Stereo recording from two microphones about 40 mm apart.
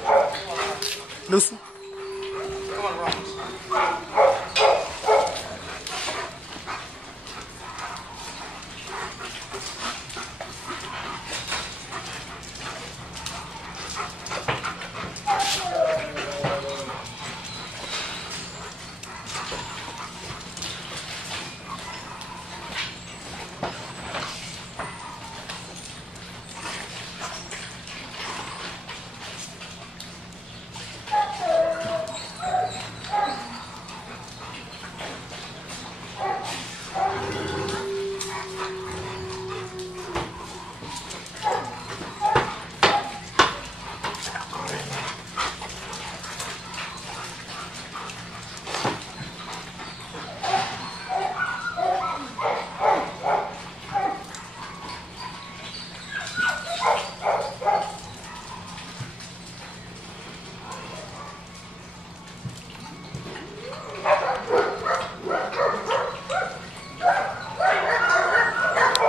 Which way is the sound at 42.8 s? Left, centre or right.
Centre.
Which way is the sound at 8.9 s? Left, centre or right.
Right.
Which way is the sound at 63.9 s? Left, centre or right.
Left.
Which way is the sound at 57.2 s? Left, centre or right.
Left.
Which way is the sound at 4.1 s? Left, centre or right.
Left.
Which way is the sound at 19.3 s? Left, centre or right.
Centre.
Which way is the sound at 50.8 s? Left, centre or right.
Centre.